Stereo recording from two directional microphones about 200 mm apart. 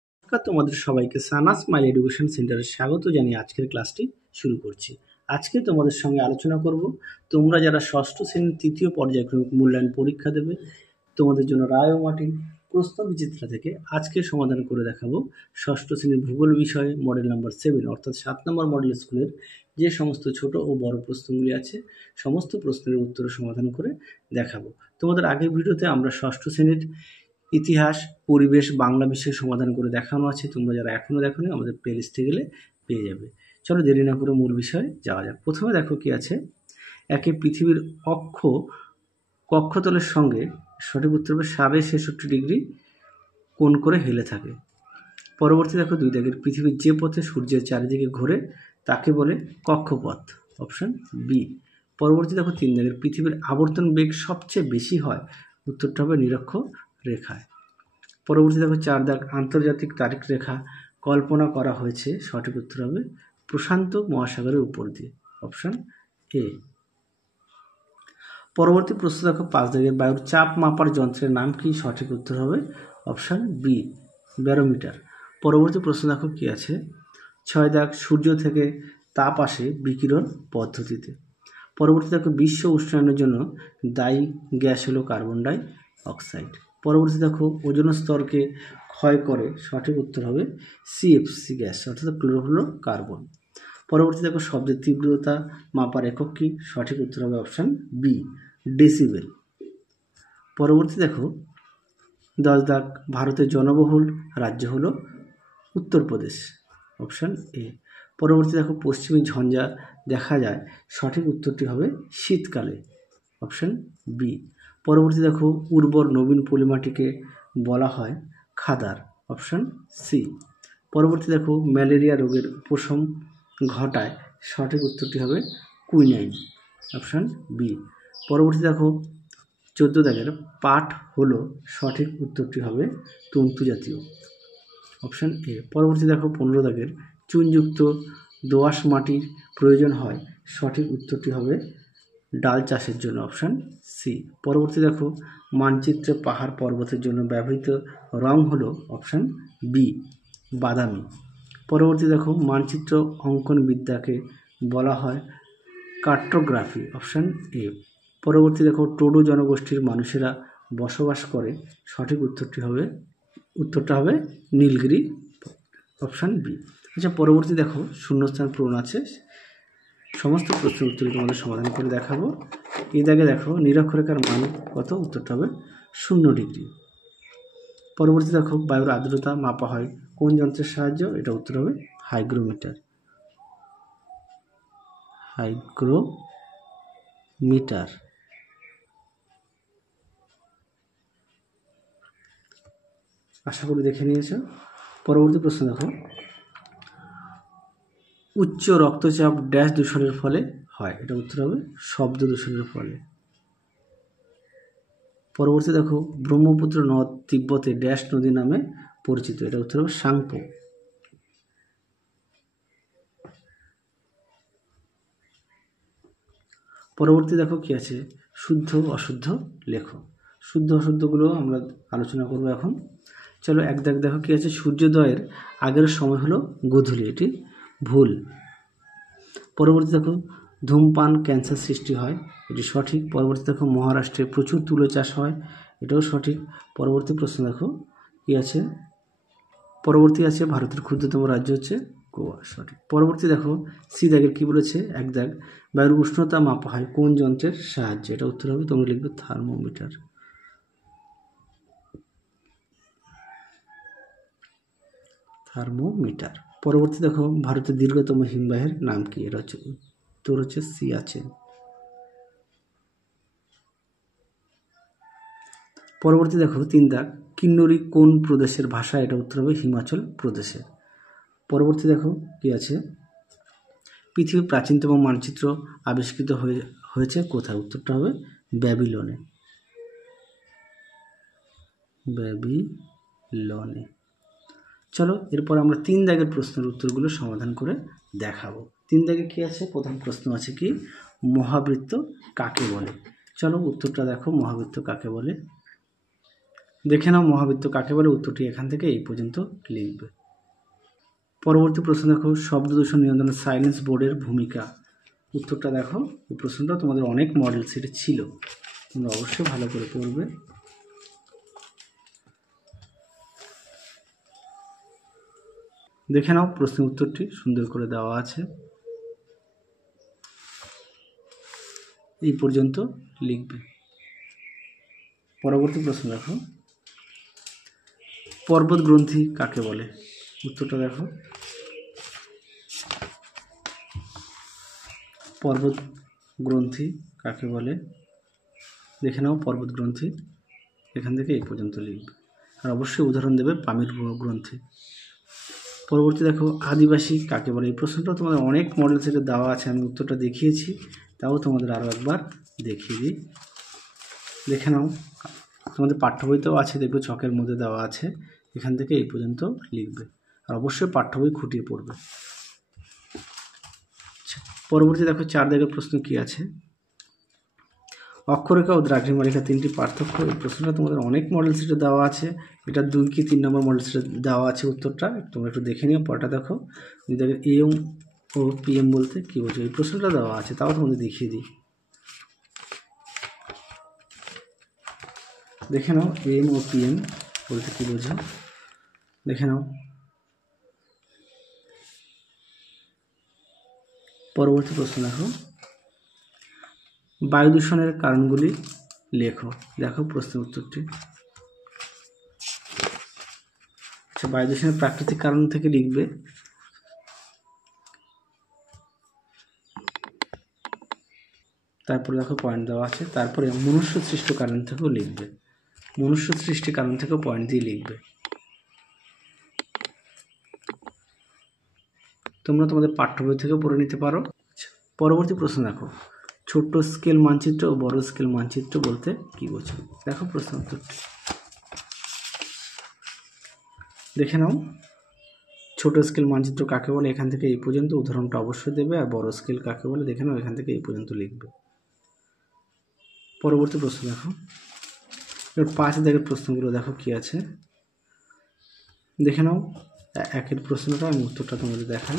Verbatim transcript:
তোমাদের সবাইকে সানা smile education সেন্টারে স্বাগত জানিয়ে আজকের ক্লাসটি শুরু করছি। আজকে তোমাদের সঙ্গে আলোচনা করব তোমরা যারা ষষ্ঠ শ্রেণীর তৃতীয় পর্যায়ক্রমিক মূল্যায়ন পরীক্ষা দেবে তোমাদের জন্য রায় ও মার্টিন প্রশ্ন বিচিত্রা থেকে আজকে সমাধান করে দেখাবো ষষ্ঠ শ্রেণীর ভূগোল বিষয়ে মডেল নাম্বার সেভেন অর্থাৎ সাত নম্বর মডেল স্কুলের যে সমস্ত ছোট ও বড় প্রশ্নগুলি আছে সমস্ত প্রশ্নের উত্তর সমাধান করে দেখাবো। তোমাদের আগের ভিডিওতে আমরা ষষ্ঠ শ্রেণীর ইতিহাস, পরিবেশ, বাংলা বিষয়ে সমাধান করে দেখানো আছে। তোমরা যারা এখনও দেখোনি আমাদের প্লেলিস্টে গেলে পেয়ে যাবে। চলো দেরি না করে মূল বিষয়ে যাওয়া যাক। প্রথমে দেখো কি আছে, একে পৃথিবীর অক্ষ কক্ষতলের সঙ্গে সঠিক উত্তর হবে সাড়ে ছেষট্টি ডিগ্রি কোণ করে হেলে থাকে। পরবর্তী দেখো দুই দাগের পৃথিবীর যে পথে সূর্যের চারিদিকে ঘোরে তাকে বলে কক্ষপথ, অপশন বি। পরবর্তী দেখো তিন দাগের পৃথিবীর আবর্তন বেগ সবচেয়ে বেশি হয়, উত্তরটা হবে নিরক্ষ রেখায়। পরবর্তী দেখো চার দাগ আন্তর্জাতিক তারিখ রেখা কল্পনা করা হয়েছে, সঠিক উত্তর হবে প্রশান্ত মহাসাগরের উপর দিয়ে, অপশন এ। পরবর্তী প্রশ্ন দেখো পাঁচ দাগের বায়ুর চাপ মাপার যন্ত্রের নাম কি, সঠিক উত্তর হবে অপশন বি ব্যারোমিটার। পরবর্তী প্রশ্ন দেখো কি আছে, ছয় দাগ সূর্য থেকে তাপ আসে বিকিরণ পদ্ধতিতে। পরবর্তী দেখো বিশ্ব উষ্ণায়নের জন্য দায়ী গ্যাস হলো কার্বন ডাই অক্সাইড। পরবর্তী দেখো ওজোন স্তরকে ক্ষয় করে, সঠিক উত্তর হবে সিএফসি গ্যাস অর্থাৎ ক্লোরোফ্লোরো কার্বন। পরবর্তী দেখো শব্দের তীব্রতা মাপার একক কি, সঠিক উত্তর হবে অপশান বি ডেসিবেল। পরবর্তী দেখো দশ দাগ ভারতের জনবহুল রাজ্য হলো উত্তরপ্রদেশ, অপশান এ। পরবর্তী দেখো পশ্চিমী ঝঞ্ঝা দেখা যায়, সঠিক উত্তরটি হবে শীতকালে, অপশান বি। পরবর্তী দেখো উর্বর নবীন পলিমাটিকে বলা হয় খাদার, অপশান সি। পরবর্তী দেখো ম্যালেরিয়া রোগের উপশম ঘটায়, সঠিক উত্তরটি হবে কুইনাইন, অপশান বি। পরবর্তী দেখো চোদ্দ দাগের পাট হলো, সঠিক উত্তরটি হবে তন্তু জাতীয়, অপশান এ। পরবর্তী দেখো পনেরো দাগের চুনযুক্ত দোআঁশ মাটির প্রয়োজন হয়, সঠিক উত্তরটি হবে ডাল চাষের জন্য, অপশান সি। পরবর্তী দেখো মানচিত্রে পাহাড় পর্বতের জন্য ব্যবহৃত রং হলো, অপশান বি বাদামি। পরবর্তী দেখো মানচিত্র অঙ্কন বিদ্যাকে বলা হয় কার্টোগ্রাফি, অপশান এ। পরবর্তী দেখো টোডো জনগোষ্ঠীর মানুষেরা বসবাস করে, সঠিক উত্তরটি হবে উত্তরটা হবে নীলগিরি, অপশান বি। আচ্ছা পরবর্তী দেখো শূন্যস্থান পূরণ আছে, সমস্ত প্রশ্নের উত্তর তোমাদের সমাধান করে দেখাবো। এই দাগে দেখো নিরক্ষরেখার মান কত, উত্তরটা হবে শূন্য ডিগ্রি। পরবর্তী দেখো বায়ুর আর্দ্রতা মাপা হয় কোন যন্ত্রের সাহায্য, এটা উত্তর হবে হাইগ্রোমিটার, হাইগ্রোমিটার। আশা করি দেখে নিয়েছো। পরবর্তী প্রশ্ন দেখো উচ্চ রক্তচাপ ড্যাশ দূষণের ফলে হয়, এটা উত্তর হবে শব্দ দূষণের ফলে। পরবর্তী দেখো ব্রহ্মপুত্র নদ তিব্বতে ড্যাশ নদী নামে পরিচিত, এটা উত্তর হবে সাংপো। পরবর্তী দেখো কি আছে, শুদ্ধ অশুদ্ধ লেখো। শুদ্ধ অশুদ্ধগুলো আমরা আলোচনা করবো এখন। চলো এক দাগ দেখো কি আছে, সূর্যোদয়ের আগের সময় হলো গোধূলি, এটি ভুল। পরবর্তী দেখো ধূমপান ক্যান্সার সৃষ্টি হয়, এটি সঠিক। পরবর্তী দেখো মহারাষ্ট্রে প্রচুর তুলো চাষ হয়, এটাও সঠিক। পরবর্তী প্রশ্ন দেখো কি আছে, পরবর্তী আছে ভারতের ক্ষুদ্রতম রাজ্য হচ্ছে গোয়া, সঠিক। পরবর্তী দেখো সি দাগের কী বলেছে, এক দাগ, বায়ুর উষ্ণতা মাপা হয় কোন যন্ত্রের সাহায্যে? এটা উত্তর হবে, তোমরা লিখবে থার্মোমিটার। থার্মোমিটার। পরবর্তী দেখো ভারতের দীর্ঘতম হিমবাহের নাম কি? এটা হচ্ছে উত্তর হচ্ছে সিয়াচেন। পরবর্তী দেখো তিন দাগ, কিন্নরি কোন প্রদেশের ভাষা? এটা উত্তর হবে হিমাচল প্রদেশের। পরবর্তী দেখো কি আছে, পৃথিবীর প্রাচীনতম মানচিত্র আবিষ্কৃত হয়ে হয়েছে কোথায়? উত্তরটা হবে ব্যাবিলনে। ব্যাবিলনে। চলো এরপর আমরা তিন দাগের প্রশ্নের উত্তরগুলো সমাধান করে দেখাবো। তিন দাগে কি আছে? প্রথম প্রশ্ন আছে কি, মহাবৃত্ত কাকে বলে? চলো উত্তরটা দেখো, মহাবৃত্ত কাকে বলে দেখে নাও। মহাবৃত্ত কাকে বলে উত্তরটি এখান থেকে এই পর্যন্ত লিখবে। পরবর্তী প্রশ্ন দেখো, শব্দ দূষণ নিয়ন্ত্রণে সাইলেন্স বোর্ডের ভূমিকা। উত্তরটা দেখো, এই প্রশ্নটা তোমাদের অনেক মডেল সেটে ছিল, তোমরা অবশ্যই ভালো করে পড়বে। দেখে নাও প্রশ্নের উত্তরটি সুন্দর করে দেওয়া আছে, এই পর্যন্ত লিখবে। পরবর্তী প্রশ্ন দেখো, পর্বত গ্রন্থি কাকে বলে? উত্তরটা দেখো, পর্বত গ্রন্থি কাকে বলে দেখে নাও। পর্বত গ্রন্থি এখান থেকে এই পর্যন্ত লিখবে, আর অবশ্যই উদাহরণ দেবে পামির গ্রন্থি। পরবর্তী দেখো, আদিবাসী কাকে বলে? এই প্রশ্নটা তোমাদের অনেক মডেল সেটে দেওয়া আছে, আমি উত্তরটা দেখিয়েছি, তাও তোমাদের আরও একবার দেখিয়ে দিই, দেখে নাও। তোমাদের পাঠ্য বইতেও আছে, দেখবে ছকের মধ্যে দেওয়া আছে, এখান থেকে এই পর্যন্ত লিখবে, আর অবশ্যই পাঠ্য বই খুঁটিয়ে পড়বে। পরবর্তী দেখো চার দাগের প্রশ্ন কি আছে, অক্ষরেখা ও দ্রাঘিমা রেখা তিনটি পার্থক্য। এই প্রশ্নটা তোমাদের অনেক মডেল সেটে দেওয়া আছে, এটা দুই কি তিন নম্বর মডেল সেটে দেওয়া আছে উত্তরটা, তোমরা একটু দেখে নিও। পরটা দেখো, দুই দাগের এম ও পিএম বলতে কী বলছো? এই প্রশ্নটা দেওয়া আছে, তাও তোমাদের দেখিয়ে দিই, দেখে নাও। এম ও পিএম বলতে কী বোঝো দেখে নাও। পরবর্তী প্রশ্ন দেখো, বায়ু দূষণের কারণগুলি লেখো। দেখো প্রশ্নের উত্তরটি, আচ্ছা বায়ু দূষণের প্রাকৃতিক কারণ থেকে লিখবে। তারপরে দেখো পয়েন্ট দেওয়া আছে, তারপরে মনুষ্য সৃষ্ট কারণ থেকেও লিখবে, মনুষ্য সৃষ্টি কারণ থেকেও পয়েন্ট দিয়ে লিখবে। তোমরা তোমাদের পাঠ্য বই থেকেও পড়ে নিতে পারো। পরবর্তী প্রশ্ন দেখো, ছোট স্কেল মানচিত্র ও বড় স্কেল মানচিত্র বলতে কি বোঝো? দেখো প্রশ্ন উত্তরটি দেখে নাও। ছোট স্কেল মানচিত্র কাকে বলে? এখান থেকে এই পর্যন্ত উদাহরণটা অবশ্যই দেবে, আর বড় স্কেল কাকে বলে দেখে নাও, এখান থেকে এই পর্যন্ত লিখবে। পরবর্তী প্রশ্ন দেখো, এর পাঁচ দাগের প্রশ্নগুলো দেখো কি আছে দেখে নাও। একের প্রশ্নটা আমি উত্তরটা তোমাদের দেখাই।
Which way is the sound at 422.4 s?
Centre (ahead or behind).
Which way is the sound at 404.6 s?
Centre (ahead or behind).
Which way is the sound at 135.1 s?
10° right (ahead or behind).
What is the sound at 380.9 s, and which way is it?
Speech, 10° right (ahead or behind).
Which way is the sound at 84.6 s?
10° right (ahead or behind).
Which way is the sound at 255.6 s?
25° right (ahead or behind).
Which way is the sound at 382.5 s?
40° right (ahead or behind).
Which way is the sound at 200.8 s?
15° right (ahead or behind).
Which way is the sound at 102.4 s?
15° right (ahead or behind).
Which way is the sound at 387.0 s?
40° right (ahead or behind).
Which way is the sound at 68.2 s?
15° right (ahead or behind).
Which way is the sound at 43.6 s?
10° right (ahead or behind).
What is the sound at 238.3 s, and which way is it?
Speech, 25° right (ahead or behind).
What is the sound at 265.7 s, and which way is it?
Speech, 20° right (ahead or behind).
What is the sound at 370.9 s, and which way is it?
Speech, 10° right (ahead or behind).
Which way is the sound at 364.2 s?
5° right (ahead or behind).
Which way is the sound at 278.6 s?
20° right (ahead or behind).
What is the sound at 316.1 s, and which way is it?
Speech, 5° right (ahead or behind).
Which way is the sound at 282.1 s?
25° right (ahead or behind).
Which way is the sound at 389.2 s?
Centre (ahead or behind).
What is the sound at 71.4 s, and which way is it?
Speech, 20° right (ahead or behind).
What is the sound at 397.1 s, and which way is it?
Speech, 10° right (ahead or behind).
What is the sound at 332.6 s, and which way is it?
Music, 35° right (ahead or behind).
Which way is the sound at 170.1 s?
10° right (ahead or behind).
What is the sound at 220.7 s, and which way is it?
Speech, 20° right (ahead or behind).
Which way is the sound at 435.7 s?
Centre (ahead or behind).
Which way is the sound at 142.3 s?
10° right (ahead or behind).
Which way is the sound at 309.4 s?
40° right (ahead or behind).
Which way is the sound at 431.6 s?
35° right (ahead or behind).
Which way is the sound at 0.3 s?
5° right (ahead or behind).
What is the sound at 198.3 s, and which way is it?
Speech, 10° right (ahead or behind).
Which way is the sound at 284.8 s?
20° right (ahead or behind).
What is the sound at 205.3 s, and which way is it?
Speech, 20° right (ahead or behind).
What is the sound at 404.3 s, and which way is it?
Speech, 10° right (ahead or behind).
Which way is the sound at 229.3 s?
25° right (ahead or behind).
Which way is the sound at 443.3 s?
Centre (ahead or behind).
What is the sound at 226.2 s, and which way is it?
Speech, 20° right (ahead or behind).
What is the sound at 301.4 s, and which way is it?
Speech, 5° right (ahead or behind).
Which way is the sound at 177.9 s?
20° right (ahead or behind).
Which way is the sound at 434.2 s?
5° right (ahead or behind).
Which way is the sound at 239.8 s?
15° right (ahead or behind).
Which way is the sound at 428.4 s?
10° right (ahead or behind).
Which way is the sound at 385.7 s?
15° right (ahead or behind).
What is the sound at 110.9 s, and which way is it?
Speech, 20° right (ahead or behind).